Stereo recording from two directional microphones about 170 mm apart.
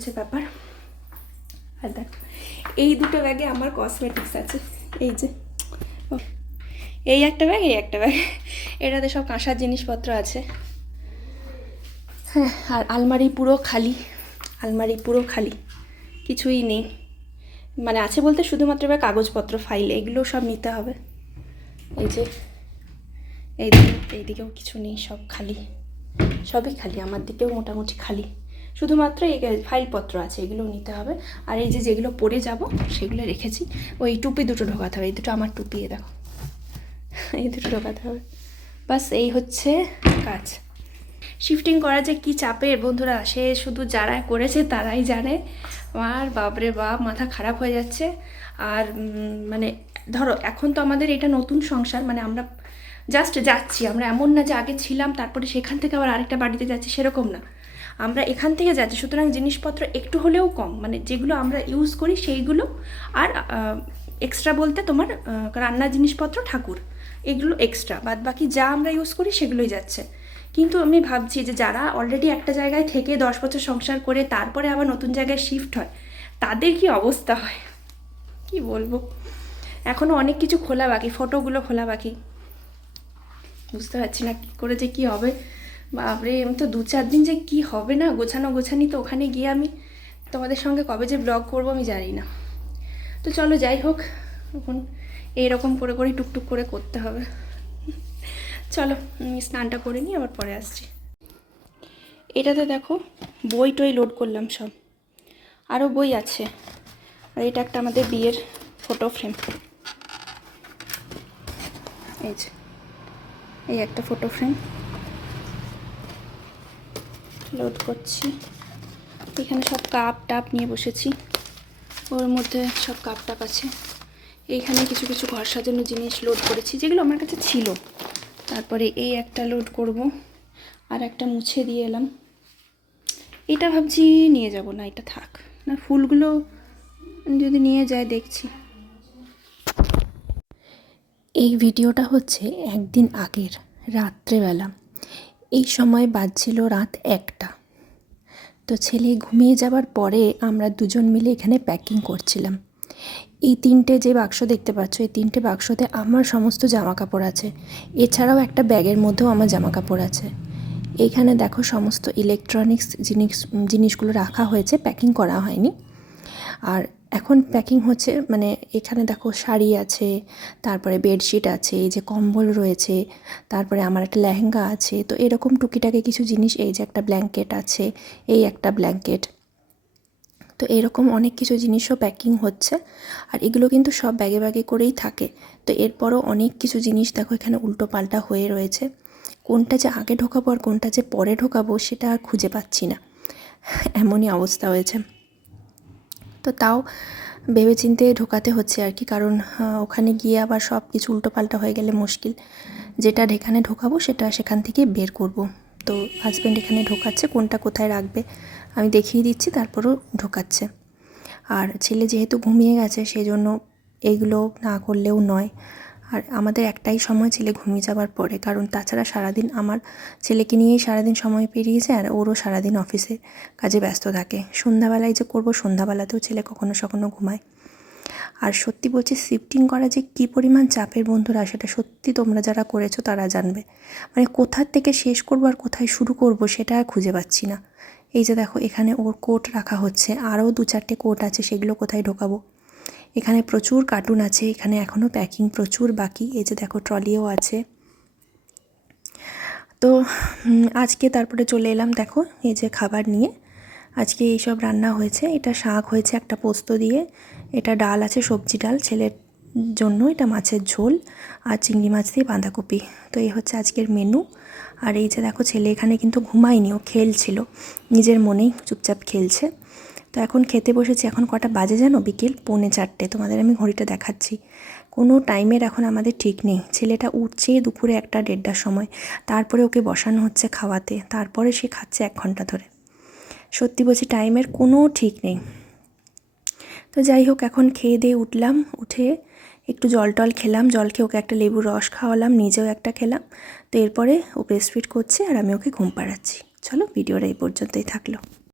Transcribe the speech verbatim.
হচ্ছে ব্যাপার। আর দেখো এই দুটো ব্যাগে আমার কসমেটিক্স আছে, এই যে এই একটা ব্যাগ, এই একটা ব্যাগ, এটাতে সব কাঁসার জিনিসপত্র আছে। হ্যাঁ, আর আলমারি পুরো খালি, আলমারি পুরো খালি, কিছুই নেই। মানে আছে বলতে শুধুমাত্র এবার কাগজপত্র, ফাইল, এগুলো সব নিতে হবে। এই যে এইদিকে এইদিকেও কিছু নেই, সব খালি, সবই খালি। আমার দিকেও মোটামুটি খালি, শুধুমাত্র এই ফাইলপত্র আছে, এগুলো নিতে হবে। আর এই যে যেগুলো পরে যাব সেগুলো রেখেছি। ওই টুপি দুটো ঢোকাতে হবে, এই দুটো আমার টুপি, দেখো এই দুটো ঢোকাতে হবে। বাস এই হচ্ছে কাজ। শিফটিং করা যে কী চাপের বন্ধুরা, সে শুধু যারা করেছে তারাই জানে। আমার বাপরে বাপ, মাথা খারাপ হয়ে যাচ্ছে। আর মানে ধরো এখন তো আমাদের এটা নতুন সংসার, মানে আমরা জাস্ট যাচ্ছি, আমরা এমন না যে আগে ছিলাম তারপরে সেখান থেকে আবার আরেকটা বাড়িতে যাচ্ছি, সেরকম না, আমরা এখান থেকে যাচ্ছি। সুতরাং জিনিসপত্র একটু হলেও কম, মানে যেগুলো আমরা ইউজ করি সেইগুলো, আর এক্সট্রা বলতে তোমার রান্নার জিনিসপত্র, ঠাকুর, এগুলো এক্সট্রা, বাদ বাকি যা আমরা ইউজ করি সেগুলোই যাচ্ছে। কিন্তু আমি ভাবছি যে যারা অলরেডি একটা জায়গায় থেকে দশ বছর সংসার করে তারপরে আবার নতুন জায়গায় শিফট হয়, তাদের কি অবস্থা হয় কি বলবো। এখনও অনেক কিছু খোলা বাকি, ফটোগুলো খোলা বাকি, বুঝতে পারছি না কী করে যে কী হবে। বাপরে, আমি তো দু চার দিন যে কী হবে না গোছানো গোছানি, তো ওখানে গিয়ে আমি তোমাদের সঙ্গে কবে যে ব্লগ করবো আমি জানি না। তো চলো যাই হোক, এখন এইরকম করে করে টুকটুক করে করতে হবে। চলো স্নানটা করে নিই, আবার পরে আসছি। এটাতে দেখো বই টই লোড করলাম সব, আরও বই আছে। আর এটা একটা আমাদের বিয়ের ফটো ফ্রেম, এই যে এই একটা ফটো ফ্রেম লোড করছি। এখানে সব কাপ টাপ নিয়ে বসেছি, ওর মধ্যে সব কাপ টাপ আছে। এইখানে কিছু কিছু ঘর সাজানোর জিনিস লোড করেছি, যেগুলো আমার কাছে ছিল। তারপরে এই একটা লোড করব, আর একটা মুছে দিয়ে এলাম। এটা ভাবছি নিয়ে যাব না, এটা থাক না, ফুলগুলো যদি নিয়ে যায় দেখছি। এই ভিডিওটা হচ্ছে একদিন আগের রাত্রেবেলা, এই সময় বাজছিল রাত একটা। তো ছেলে ঘুমিয়ে যাবার পরে আমরা দুজন মিলে এখানে প্যাকিং করছিলাম। এই তিনটে যে বাক্স দেখতে পাচ্ছ, এই তিনটে বাক্সতে আমার সমস্ত জামা কাপড় আছে, এছাড়াও একটা ব্যাগের মধ্যেও আমার জামা কাপড় আছে। এইখানে দেখো সমস্ত ইলেকট্রনিক্স জিনিস জিনিসগুলো রাখা হয়েছে, প্যাকিং করা হয়নি। আর এখন প্যাকিং হচ্ছে, মানে এখানে দেখো শাড়ি আছে, তারপরে বেডশিট আছে, এই যে কম্বল রয়েছে, তারপরে আমার একটা লেহেঙ্গা আছে। তো এরকম টুকিটাকে কিছু জিনিস, এই যে একটা ব্ল্যাঙ্কেট আছে, এই একটা ব্ল্যাঙ্কেট, তো এরকম অনেক কিছু জিনিসও প্যাকিং হচ্ছে। আর এগুলো কিন্তু সব ব্যাগে ব্যাগে করেই থাকে। তো এরপরও অনেক কিছু জিনিস দেখো এখানে উল্টো পাল্টা হয়ে রয়েছে। কোনটা যে আগে ঢোকাবো আর কোনটা যে পরে ঢোকাবো সেটা আর খুঁজে পাচ্ছি না, এমনই অবস্থা হয়েছে। তো তাও ভেবেচিন্তে ঢোকাতে হচ্ছে আর কি, কারণ ওখানে গিয়ে আবার সব কিছু উল্টো পাল্টা হয়ে গেলে মুশকিল। যেটা এখানে ঢোকাবো সেটা সেখান থেকে বের করব। তো হাজব্যান্ড এখানে ঢোকাচ্ছে, কোনটা কোথায় রাখবে আমি দেখিয়ে দিচ্ছি, তারপরও ঢোকাচ্ছে। আর ছেলে যেহেতু ঘুমিয়ে গেছে সেই জন্য এইগুলো না করলেও নয়। আর আমাদের একটাই সময় ছেলে ঘুমিয়ে যাবার পরে, কারণ তাছাড়া সারাদিন আমার ছেলেকে নিয়েই সারাদিন সময় পেরিয়েছে, আর ওরও সারাদিন অফিসে কাজে ব্যস্ত থাকে। সন্ধ্যাবেলায় যে করব, সন্ধ্যাবেলাতেও ছেলে কখনো কখনো ঘুমায়। আর সত্যি বলছি, শিফটিং করা যে কী পরিমাণ চাপের বন্ধুরা, সেটা সত্যি তোমরা যারা করেছো তারা জানবে। মানে কোথার থেকে শেষ করব আর কোথায় শুরু করব সেটা আর খুঁজে পাচ্ছি না। এই যে দেখো এখানে ওর কোট রাখা হচ্ছে, আরও দু চারটে কোট আছে, সেগুলো কোথায় ঢোকাবো। এখানে প্রচুর কার্টুন আছে, এখানে এখনও প্যাকিং প্রচুর বাকি। এই যে দেখো ট্রলিও আছে। তো আজকে তারপরে চলে এলাম, দেখো এই যে খাবার নিয়ে। আজকে এইসব রান্না হয়েছে, এটা শাক হয়েছে একটা পোস্ত দিয়ে, এটা ডাল আছে সবজি ডাল ছেলের জন্য, এটা মাছের ঝোল, আর চিংড়ি মাছ দিয়ে বাঁধাকপি। তো এই হচ্ছে আজকের মেনু। আর এই যে দেখো ছেলে এখানে কিন্তু ঘুমায়নি, ও খেলছিল নিজের মনেই, চুপচাপ খেলছে। তো এখন খেতে বসেছি। এখন কটা বাজে জানো? বিকেল পৌনে চারটে। তোমাদের আমি ঘড়িটা দেখাচ্ছি। কোনো টাইমের এখন আমাদের ঠিক নেই। ছেলেটা উঠছে দুপুরে একটা দেড়টার সময়, তারপরে ওকে বসানো হচ্ছে খাওয়াতে, তারপরে সে খাচ্ছে এক ঘন্টা ধরে। সত্যি বলছি টাইমের কোনো ঠিক নেই। তো যাই হোক, এখন খেয়ে দিয়ে উঠলাম, উঠে একটু জল টল খেলাম, জল খেয়ে ওকে একটা লেবুর রস খাওয়ালাম, নিজেও একটা খেলাম। তো এরপরে ও ব্রেস্টফিড করছে আর আমি ওকে ঘুম পাড়াচ্ছি। চলো ভিডিওটা এই পর্যন্তই থাকলো।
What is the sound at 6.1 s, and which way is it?
Speech, 35° left (ahead or behind).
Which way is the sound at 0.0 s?
5° left (ahead or behind).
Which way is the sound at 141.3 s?
30° right (ahead or behind).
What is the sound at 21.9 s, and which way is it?
Speech, 25° left (ahead or behind).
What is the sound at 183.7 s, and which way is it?
A woman's voice, 20° right (ahead or behind).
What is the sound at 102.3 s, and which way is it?
Speech, 5° left (ahead or behind).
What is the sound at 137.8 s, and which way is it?
A woman's voice, 15° left (ahead or behind).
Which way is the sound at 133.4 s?
10° left (ahead or behind).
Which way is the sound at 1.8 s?
10° left (ahead or behind).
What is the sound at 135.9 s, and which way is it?
A woman's voice, 20° left (ahead or behind).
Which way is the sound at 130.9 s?
25° left (ahead or behind).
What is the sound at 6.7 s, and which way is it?
Speech, centre (ahead or behind).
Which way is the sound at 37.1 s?
20° left (ahead or behind).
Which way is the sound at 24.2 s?
5° left (ahead or behind).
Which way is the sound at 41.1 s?
10° left (ahead or behind).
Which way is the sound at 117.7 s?
35° left (ahead or behind).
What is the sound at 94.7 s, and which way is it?
A woman's voice, 10° left (ahead or behind).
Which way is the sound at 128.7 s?
10° left (ahead or behind).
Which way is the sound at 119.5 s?
Centre (ahead or behind).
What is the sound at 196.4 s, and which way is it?
A woman's voice, 20° right (ahead or behind).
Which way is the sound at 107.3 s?
5° left (ahead or behind).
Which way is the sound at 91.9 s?
20° left (ahead or behind).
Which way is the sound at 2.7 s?
65° left (ahead or behind).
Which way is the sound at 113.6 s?
15° left (ahead or behind).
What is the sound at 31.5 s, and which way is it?
A woman's voice, 15° left (ahead or behind).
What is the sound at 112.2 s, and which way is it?
Speech, 15° left (ahead or behind).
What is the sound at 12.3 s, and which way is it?
A woman's voice, 20° left (ahead or behind).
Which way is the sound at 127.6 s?
Centre (ahead or behind).